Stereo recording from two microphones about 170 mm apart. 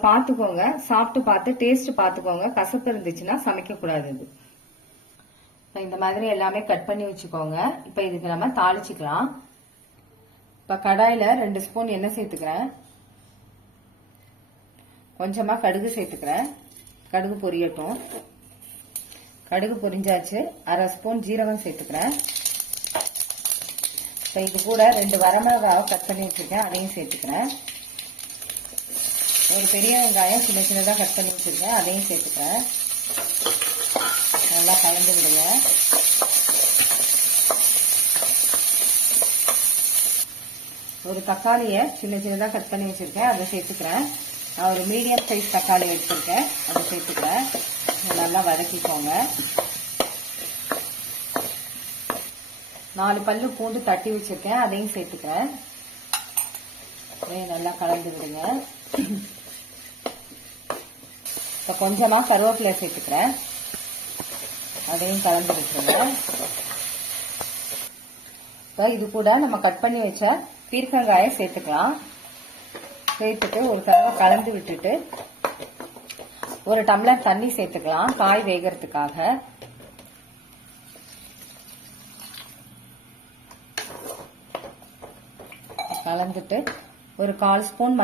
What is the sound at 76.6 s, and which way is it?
Speech, 35° right (ahead or behind).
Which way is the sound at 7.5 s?
40° left (ahead or behind).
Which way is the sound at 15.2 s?
45° right (ahead or behind).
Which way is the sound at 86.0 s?
40° right (ahead or behind).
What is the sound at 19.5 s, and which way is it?
Speech, 50° right (ahead or behind).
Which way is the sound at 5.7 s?
45° left (ahead or behind).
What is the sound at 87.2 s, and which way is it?
Speech, 45° right (ahead or behind).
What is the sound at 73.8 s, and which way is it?
Speech, 40° right (ahead or behind).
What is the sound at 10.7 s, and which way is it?
A woman's voice, 30° right (ahead or behind).